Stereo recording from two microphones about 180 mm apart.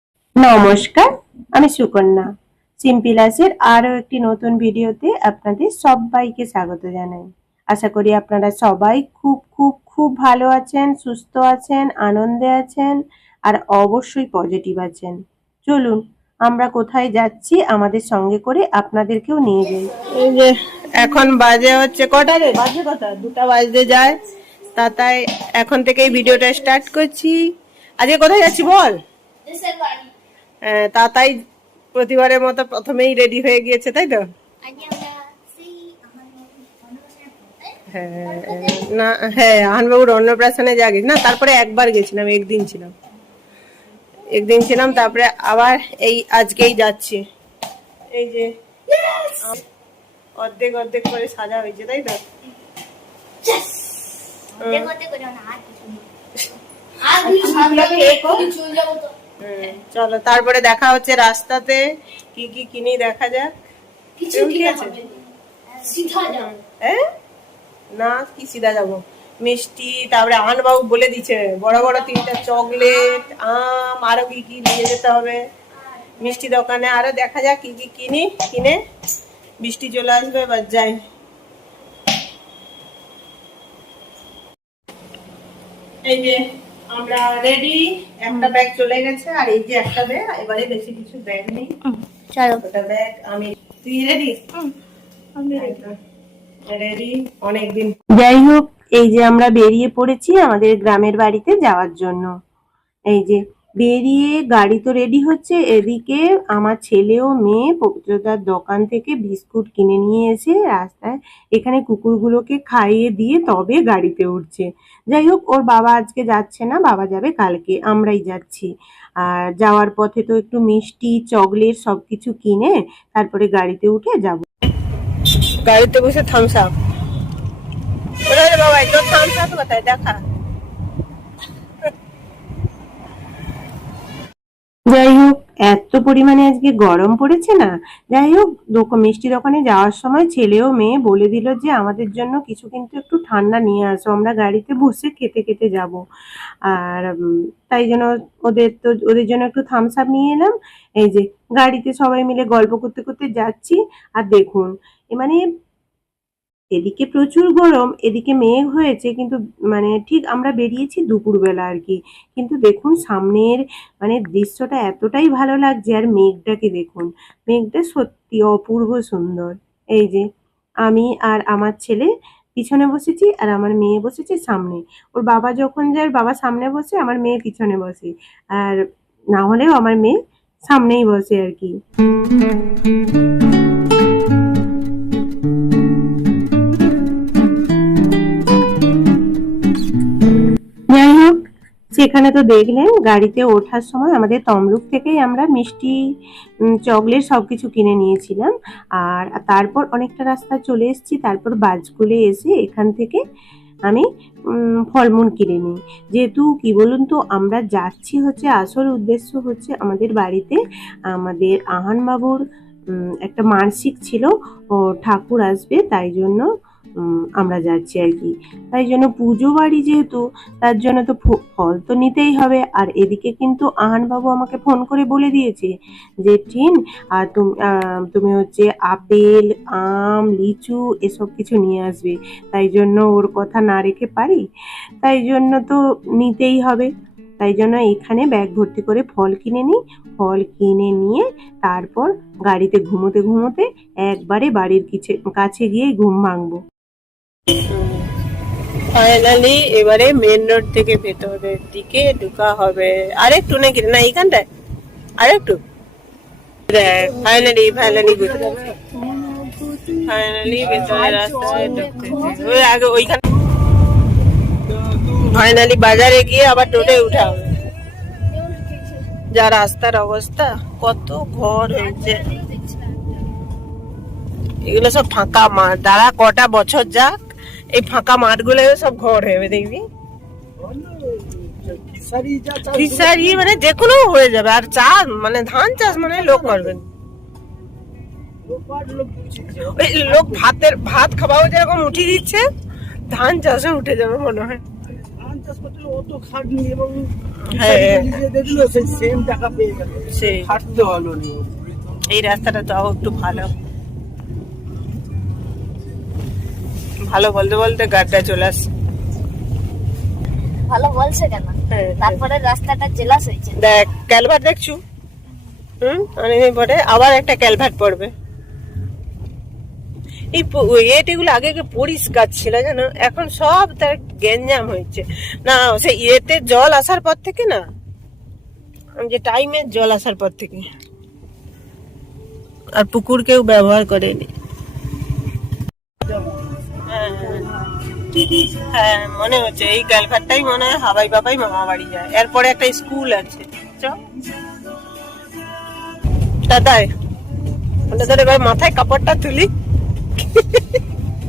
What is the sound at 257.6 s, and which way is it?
Speech, 15° right (ahead or behind).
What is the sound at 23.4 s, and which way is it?
Speech, 25° right (ahead or behind).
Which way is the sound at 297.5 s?
10° right (ahead or behind).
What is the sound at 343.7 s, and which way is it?
Music, 10° right (ahead or behind).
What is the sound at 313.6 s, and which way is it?
Speech, 5° left (ahead or behind).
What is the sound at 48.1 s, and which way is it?
Speech, 10° left (ahead or behind).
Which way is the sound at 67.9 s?
Centre (ahead or behind).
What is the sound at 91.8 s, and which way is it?
A woman's voice, 5° right (ahead or behind).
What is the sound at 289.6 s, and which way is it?
Speech, centre (ahead or behind).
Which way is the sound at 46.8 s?
Centre (ahead or behind).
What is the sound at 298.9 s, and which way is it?
Speech, 10° left (ahead or behind).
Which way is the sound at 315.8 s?
10° right (ahead or behind).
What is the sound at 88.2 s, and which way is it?
Speech, 5° right (ahead or behind).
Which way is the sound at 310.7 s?
20° right (ahead or behind).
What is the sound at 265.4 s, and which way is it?
Speech, centre (ahead or behind).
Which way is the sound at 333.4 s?
30° right (ahead or behind).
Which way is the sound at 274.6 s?
25° right (ahead or behind).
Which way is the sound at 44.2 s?
15° right (ahead or behind).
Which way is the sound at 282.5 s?
10° right (ahead or behind).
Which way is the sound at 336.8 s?
5° right (ahead or behind).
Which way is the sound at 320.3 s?
5° right (ahead or behind).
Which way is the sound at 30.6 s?
15° right (ahead or behind).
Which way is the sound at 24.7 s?
5° right (ahead or behind).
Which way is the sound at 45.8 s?
20° right (ahead or behind).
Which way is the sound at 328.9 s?
20° right (ahead or behind).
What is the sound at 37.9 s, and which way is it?
Speech, 10° right (ahead or behind).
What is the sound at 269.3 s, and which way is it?
Speech, 20° right (ahead or behind).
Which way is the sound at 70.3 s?
Centre (ahead or behind).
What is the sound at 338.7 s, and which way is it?
Speech, 5° left (ahead or behind).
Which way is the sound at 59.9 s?
Centre (ahead or behind).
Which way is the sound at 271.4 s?
10° right (ahead or behind).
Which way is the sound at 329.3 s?
40° right (ahead or behind).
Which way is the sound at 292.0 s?
5° right (ahead or behind).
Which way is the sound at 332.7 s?
10° right (ahead or behind).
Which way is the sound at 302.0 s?
5° right (ahead or behind).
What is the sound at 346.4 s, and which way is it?
Speech, 10° right (ahead or behind).